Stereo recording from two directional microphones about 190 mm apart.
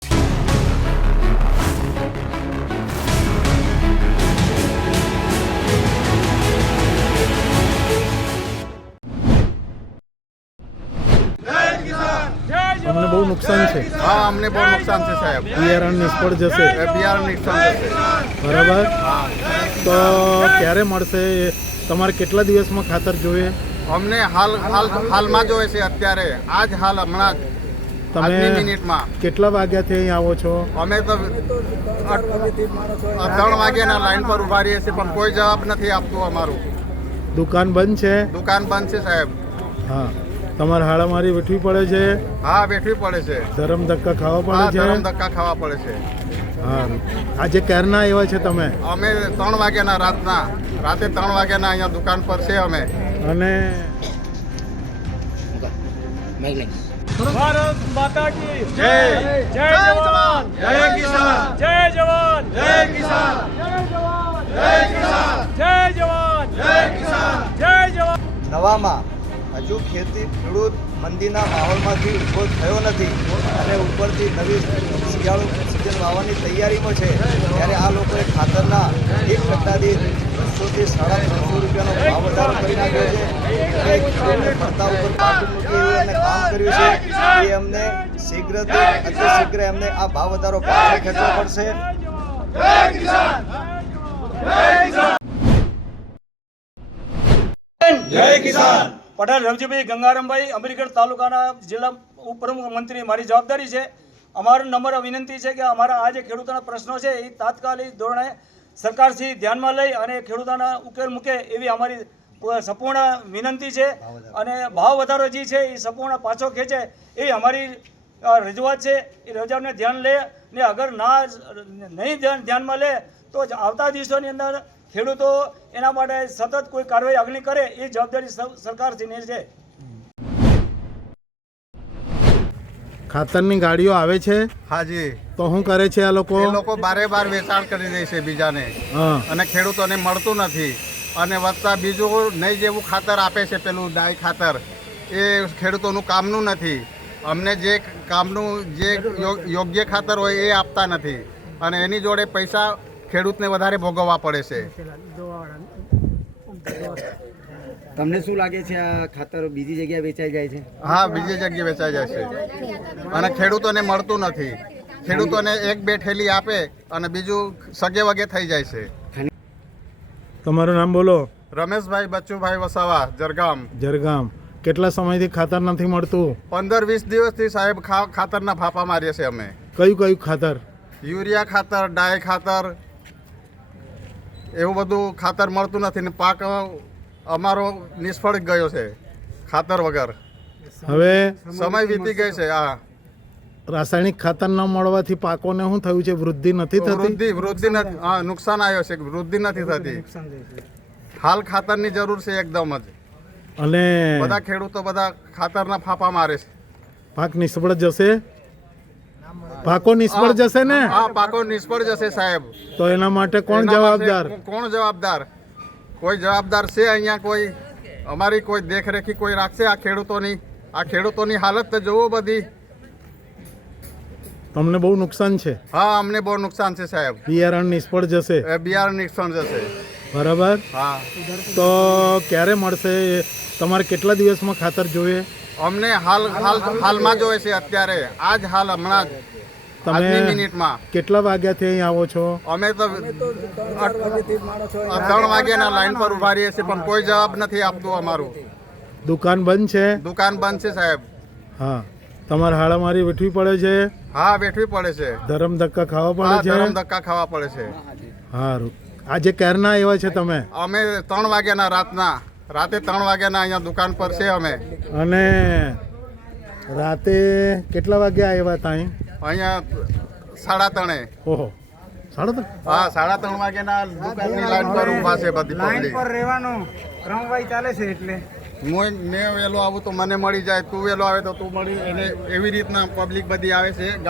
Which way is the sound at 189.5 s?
Centre (ahead or behind).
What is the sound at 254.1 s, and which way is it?
A man's voice, 5° right (ahead or behind).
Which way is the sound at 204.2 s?
5° right (ahead or behind).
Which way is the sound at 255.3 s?
10° left (ahead or behind).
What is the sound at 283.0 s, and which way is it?
Speech, 55° right (ahead or behind).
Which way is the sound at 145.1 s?
5° right (ahead or behind).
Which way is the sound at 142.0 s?
10° right (ahead or behind).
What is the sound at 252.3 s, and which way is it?
A man's voice, 5° left (ahead or behind).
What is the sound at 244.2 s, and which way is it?
Speech, 30° right (ahead or behind).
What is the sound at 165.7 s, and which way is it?
A man's voice, centre (ahead or behind).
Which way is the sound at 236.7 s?
5° right (ahead or behind).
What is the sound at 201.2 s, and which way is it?
Speech, 5° right (ahead or behind).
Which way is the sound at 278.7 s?
30° left (ahead or behind).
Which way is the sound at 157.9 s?
55° right (ahead or behind).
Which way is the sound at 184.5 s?
5° right (ahead or behind).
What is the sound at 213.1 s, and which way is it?
Speech, 5° left (ahead or behind).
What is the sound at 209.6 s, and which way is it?
Speech, 5° left (ahead or behind).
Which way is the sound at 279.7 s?
20° left (ahead or behind).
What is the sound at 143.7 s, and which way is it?
Speech, 25° left (ahead or behind).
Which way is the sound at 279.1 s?
45° left (ahead or behind).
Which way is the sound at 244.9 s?
5° right (ahead or behind).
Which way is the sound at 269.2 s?
5° right (ahead or behind).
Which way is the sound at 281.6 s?
75° right (ahead or behind).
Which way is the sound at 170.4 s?
Centre (ahead or behind).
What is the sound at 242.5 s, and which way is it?
A man's voice, 5° right (ahead or behind).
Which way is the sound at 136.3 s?
5° right (ahead or behind).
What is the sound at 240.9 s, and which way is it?
A man's voice, 5° left (ahead or behind).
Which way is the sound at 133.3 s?
Centre (ahead or behind).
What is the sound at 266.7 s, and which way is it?
Speech, 15° left (ahead or behind).